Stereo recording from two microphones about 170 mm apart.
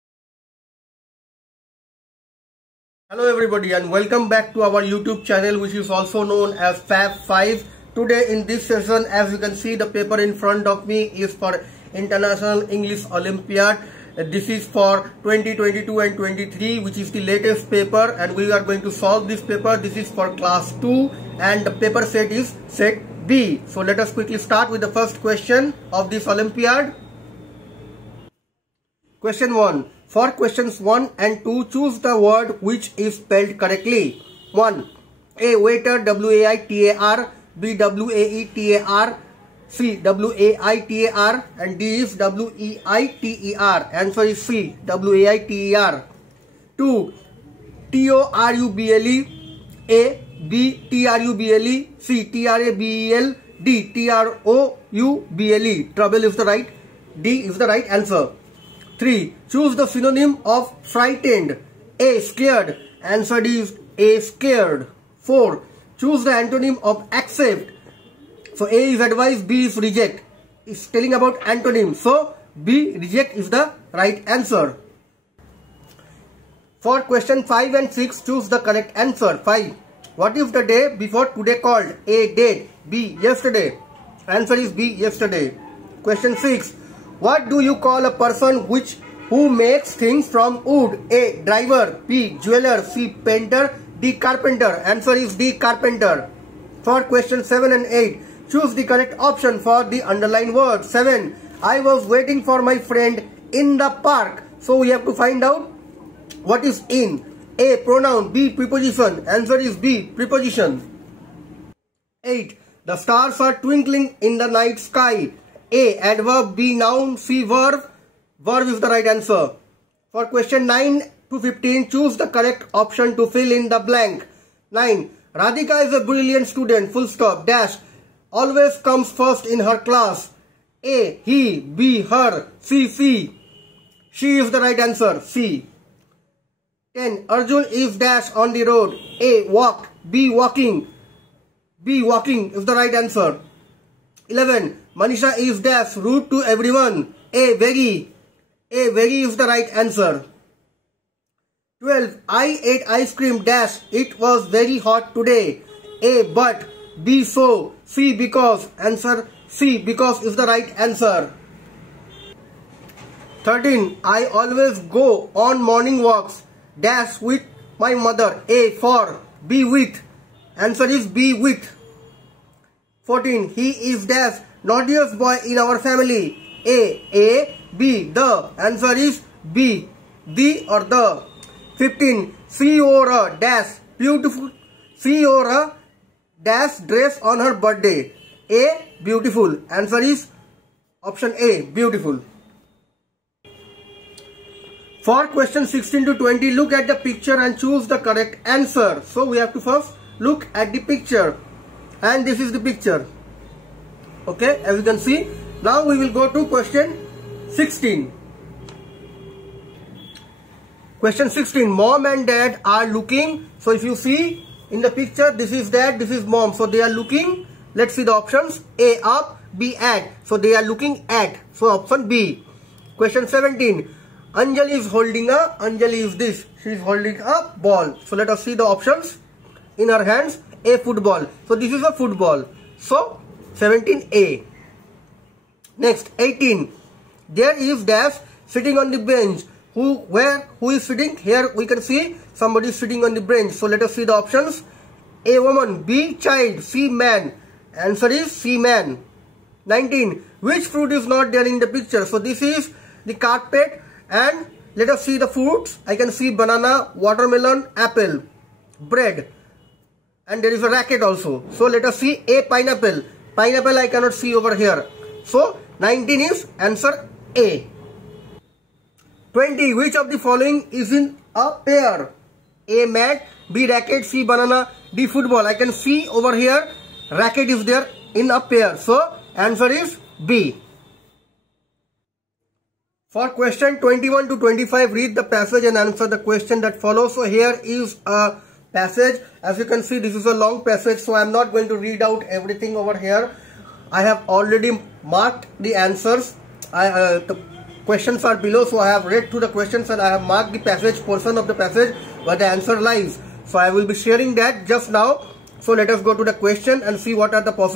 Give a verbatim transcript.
Hello everybody and welcome back to our YouTube channel, which is also known as Fab five. Today in this session, as you can see, the paper in front of me is for International English Olympiad. This is for twenty twenty-two and twenty-three, which is the latest paper, and we are going to solve this paper. This is for class two and the paper set is set B. So let us quickly start with the first question of this Olympiad. Question one. For questions one and two, choose the word which is spelled correctly. one. A. Waiter, W A I T A R. B. W A E T A R. C. W A I T A R. And D is W E I T E R. Answer is C. W A I T E R. two. T O R U B L E. A. B. T R U B L E. C. T R A B E L. D. T R O U B L E. Trouble is the right. D is the right answer. three. Choose the synonym of frightened. A. Scared. Answer D is A. Scared. four. Choose the antonym of accept. So A is advice, B is reject. It's telling about antonym. So B, reject, is the right answer. For question five and six, choose the correct answer. five. What is the day before today called? A. Date. B. Yesterday. Answer is B. Yesterday. Question six. What do you call a person which who makes things from wood? A. Driver. B. Jeweler. C. Painter. D. Carpenter. Answer is D. Carpenter. For question seven and eight, choose the correct option for the underlined word. seven. I was waiting for my friend in the park. So we have to find out what is in. A. Pronoun. B. Preposition. Answer is B. Preposition. eight. The stars are twinkling in the night sky. A. Adverb. B. Noun. C. Verb. Verb is the right answer. For question nine to fifteen, choose the correct option to fill in the blank. nine. Radhika is a brilliant student. Full stop. Dash. Always comes first in her class. A. He. B. Her. C. She. She is the right answer. C. ten. Arjun is dash on the road. A. Walked. B. Walking. B. Walking is the right answer. eleven. Manisha is dash rude to everyone. A. Very. A. Very is the right answer. twelve. I ate ice cream dash. It was very hot today. A. But. B. So. C. Because. Answer C. Because is the right answer. thirteen. I always go on morning walks dash with my mother. A. For. B. With. Answer is B. With. fourteen. He is dash naughtiest boy in our family. A. A. B. The. Answer is B. The or the. fifteen. She wore a dash beautiful. She wore a dash dress on her birthday. A. Beautiful. Answer is option A. Beautiful. For question sixteen to twenty, look at the picture and choose the correct answer. So we have to first look at the picture. And this is the picture. Okay, as you can see. Now we will go to question sixteen. Question sixteen. Mom and dad are looking. So if you see in the picture, this is dad, this is mom. So they are looking. Let's see the options. A. Up. B. At. So they are looking at. So option B. Question seventeen. Anjali is holding a. Anjali is this. She is holding a ball. So let us see the options. In her hands, a football. So this is a football. So seventeen A. Next, eighteen. There is dash sitting on the bench. Who, where, who is sitting? Here we can see somebody is sitting on the bench. So let us see the options. A woman, B child, C man. Answer is C man. nineteen. Which fruit is not there in the picture? So this is the carpet, and let us see the fruits. I can see banana, watermelon, apple, bread, and there is a racket also. So let us see A. Pineapple. Pineapple I cannot see over here. So nineteen is answer A. twenty. Which of the following is in a pair? A. Mat, B. Racket, C. Banana, D. Football. I can see over here racket is there in a pair. So answer is B. For question twenty-one to twenty-five, read the passage and answer the question that follows. So here is a passage. As you can see, this is a long passage, so I am not going to read out everything over here. I have already marked the answers. I, uh, the questions are below, so I have read through the questions and I have marked the passage, portion of the passage where the answer lies. So I will be sharing that just now. So let us go to the question and see what are the possibilities.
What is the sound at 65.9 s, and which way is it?
Speech, 10° right (ahead or behind).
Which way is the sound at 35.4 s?
10° right (ahead or behind).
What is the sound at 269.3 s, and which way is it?
Speech, 15° right (ahead or behind).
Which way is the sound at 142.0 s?
15° right (ahead or behind).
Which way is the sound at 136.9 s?
15° right (ahead or behind).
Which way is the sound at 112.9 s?
20° right (ahead or behind).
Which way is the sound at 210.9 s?
10° right (ahead or behind).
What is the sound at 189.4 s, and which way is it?
A man's voice, 15° right (ahead or behind).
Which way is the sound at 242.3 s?
10° right (ahead or behind).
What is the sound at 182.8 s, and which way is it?
A woman's voice, 20° right (ahead or behind).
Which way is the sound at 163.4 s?
15° right (ahead or behind).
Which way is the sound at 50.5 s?
10° right (ahead or behind).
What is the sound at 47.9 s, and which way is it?
Speech, 10° right (ahead or behind).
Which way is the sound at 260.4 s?
10° right (ahead or behind).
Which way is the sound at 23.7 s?
10° right (ahead or behind).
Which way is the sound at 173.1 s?
20° right (ahead or behind).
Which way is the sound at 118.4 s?
10° right (ahead or behind).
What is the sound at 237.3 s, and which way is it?
Speech, 10° right (ahead or behind).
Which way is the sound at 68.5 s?
10° right (ahead or behind).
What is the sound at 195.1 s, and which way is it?
Speech, 15° right (ahead or behind).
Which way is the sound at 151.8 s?
15° right (ahead or behind).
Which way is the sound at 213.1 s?
10° right (ahead or behind).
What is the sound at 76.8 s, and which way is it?
Speech, 20° right (ahead or behind).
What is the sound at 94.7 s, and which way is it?
Speech, 15° right (ahead or behind).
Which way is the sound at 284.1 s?
10° right (ahead or behind).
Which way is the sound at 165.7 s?
20° right (ahead or behind).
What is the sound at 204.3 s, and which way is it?
Speech, 10° right (ahead or behind).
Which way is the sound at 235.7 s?
10° right (ahead or behind).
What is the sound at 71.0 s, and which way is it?
Speech, 10° right (ahead or behind).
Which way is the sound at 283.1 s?
10° right (ahead or behind).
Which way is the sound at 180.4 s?
20° right (ahead or behind).